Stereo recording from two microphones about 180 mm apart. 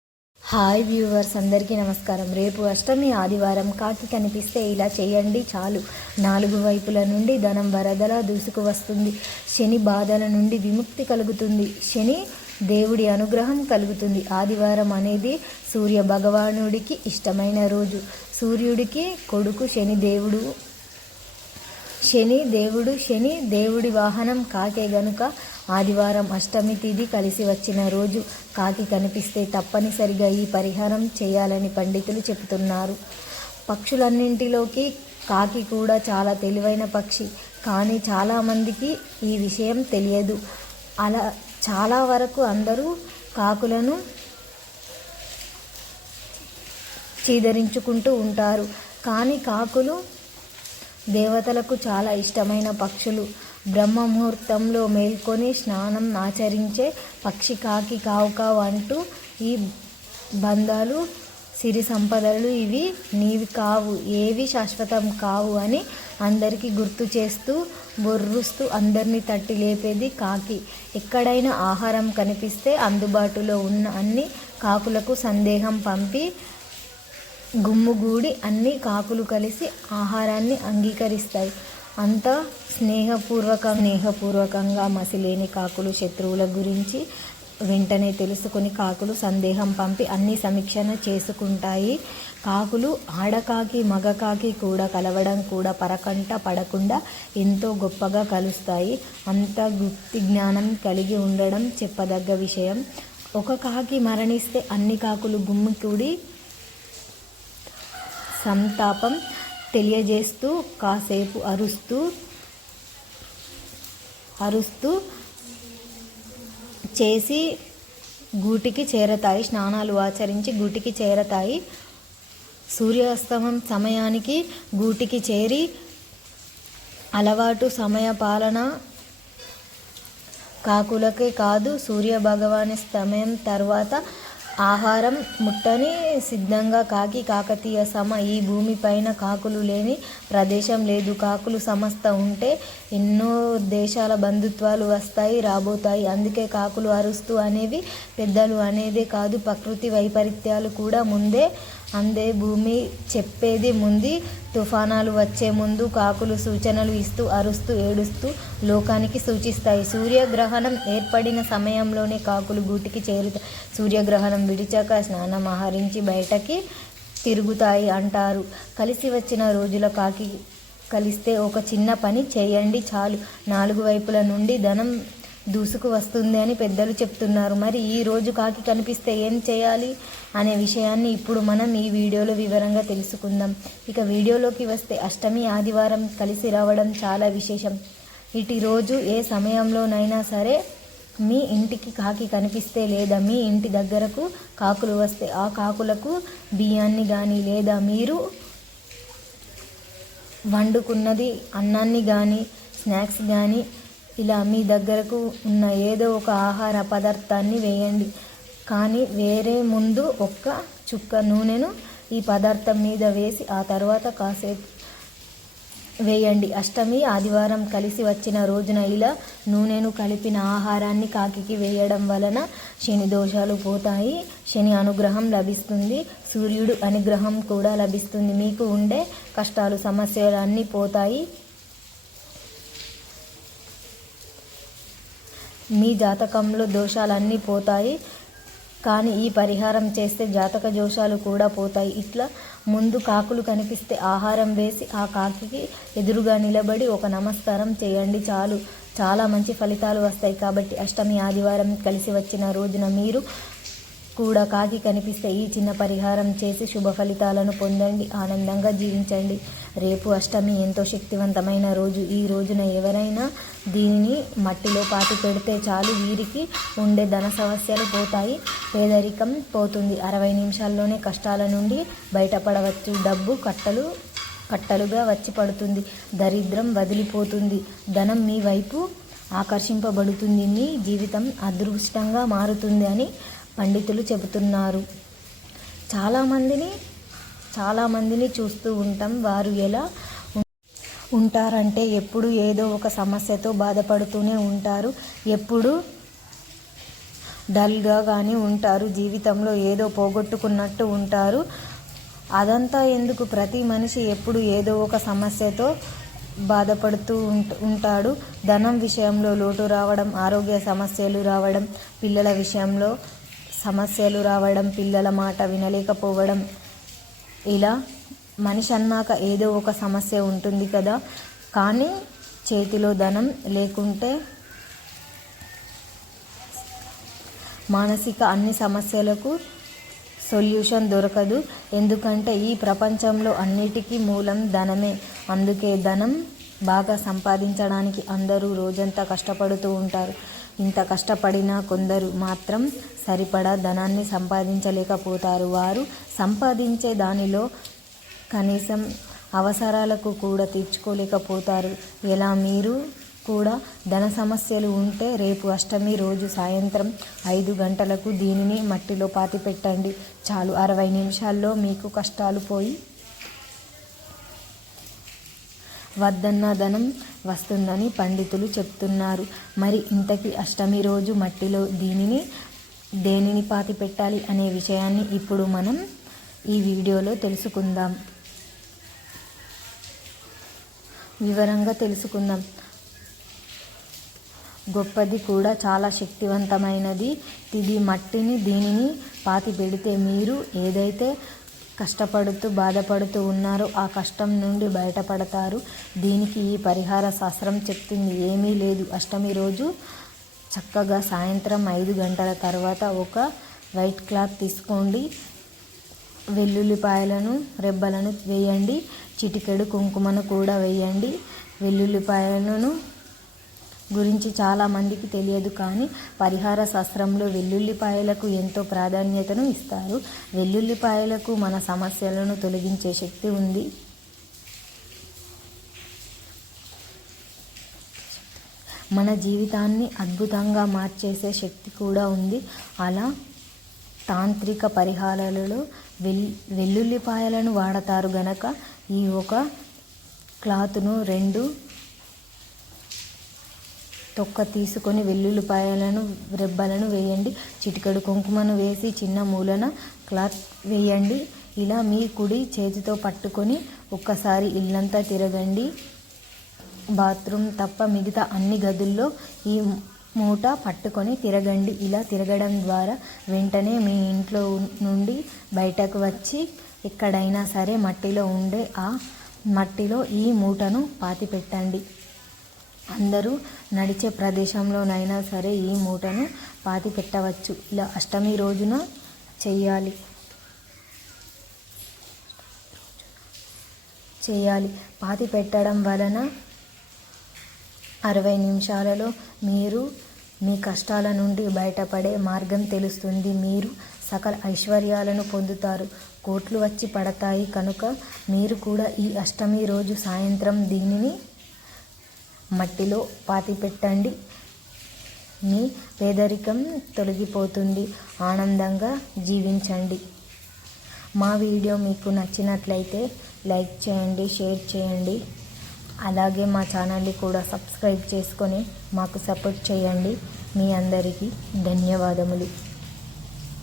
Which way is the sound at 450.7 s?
15° left (ahead or behind).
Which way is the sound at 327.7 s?
10° left (ahead or behind).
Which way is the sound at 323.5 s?
15° left (ahead or behind).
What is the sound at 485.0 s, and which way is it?
A woman's voice, 10° left (ahead or behind).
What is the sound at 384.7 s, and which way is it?
A woman's voice, centre (ahead or behind).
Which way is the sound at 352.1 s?
15° left (ahead or behind).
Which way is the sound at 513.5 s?
10° left (ahead or behind).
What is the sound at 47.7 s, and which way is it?
Speech, 10° left (ahead or behind).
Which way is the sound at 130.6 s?
Centre (ahead or behind).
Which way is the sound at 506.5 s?
5° left (ahead or behind).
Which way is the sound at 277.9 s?
10° left (ahead or behind).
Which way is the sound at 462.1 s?
10° left (ahead or behind).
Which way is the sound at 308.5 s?
10° left (ahead or behind).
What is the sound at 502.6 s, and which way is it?
Speech, centre (ahead or behind).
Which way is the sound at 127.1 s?
5° left (ahead or behind).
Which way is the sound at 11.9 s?
10° left (ahead or behind).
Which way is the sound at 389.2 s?
5° left (ahead or behind).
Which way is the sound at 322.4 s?
10° left (ahead or behind).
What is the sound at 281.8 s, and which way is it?
A woman's voice, 10° left (ahead or behind).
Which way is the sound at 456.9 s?
10° left (ahead or behind).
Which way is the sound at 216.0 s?
10° left (ahead or behind).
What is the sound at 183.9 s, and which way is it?
Speech, 10° left (ahead or behind).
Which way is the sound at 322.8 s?
Centre (ahead or behind).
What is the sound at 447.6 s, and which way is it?
A woman's voice, 5° left (ahead or behind).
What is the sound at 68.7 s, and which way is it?
Speech, 10° left (ahead or behind).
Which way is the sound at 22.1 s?
10° left (ahead or behind).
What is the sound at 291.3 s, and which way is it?
A woman's voice, 15° left (ahead or behind).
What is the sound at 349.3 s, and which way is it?
Speech, 10° left (ahead or behind).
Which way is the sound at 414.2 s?
10° left (ahead or behind).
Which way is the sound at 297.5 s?
15° left (ahead or behind).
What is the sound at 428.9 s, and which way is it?
A woman's voice, centre (ahead or behind).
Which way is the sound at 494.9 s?
5° left (ahead or behind).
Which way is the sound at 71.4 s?
10° left (ahead or behind).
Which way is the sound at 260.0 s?
5° left (ahead or behind).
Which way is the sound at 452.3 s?
10° left (ahead or behind).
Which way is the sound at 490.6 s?
10° right (ahead or behind).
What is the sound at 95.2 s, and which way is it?
Speech, 15° left (ahead or behind).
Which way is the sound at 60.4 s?
10° left (ahead or behind).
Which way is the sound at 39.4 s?
10° left (ahead or behind).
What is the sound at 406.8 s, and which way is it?
A woman's voice, 10° left (ahead or behind).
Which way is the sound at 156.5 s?
5° left (ahead or behind).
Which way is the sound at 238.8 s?
10° left (ahead or behind).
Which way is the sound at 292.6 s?
Centre (ahead or behind).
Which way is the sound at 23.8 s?
10° left (ahead or behind).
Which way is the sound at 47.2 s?
10° left (ahead or behind).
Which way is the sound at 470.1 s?
10° left (ahead or behind).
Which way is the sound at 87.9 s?
15° left (ahead or behind).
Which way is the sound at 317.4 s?
15° left (ahead or behind).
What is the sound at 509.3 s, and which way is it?
A woman's voice, 10° left (ahead or behind).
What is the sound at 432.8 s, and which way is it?
A woman's voice, centre (ahead or behind).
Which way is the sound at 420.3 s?
10° left (ahead or behind).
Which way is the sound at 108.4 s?
10° left (ahead or behind).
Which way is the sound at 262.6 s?
10° left (ahead or behind).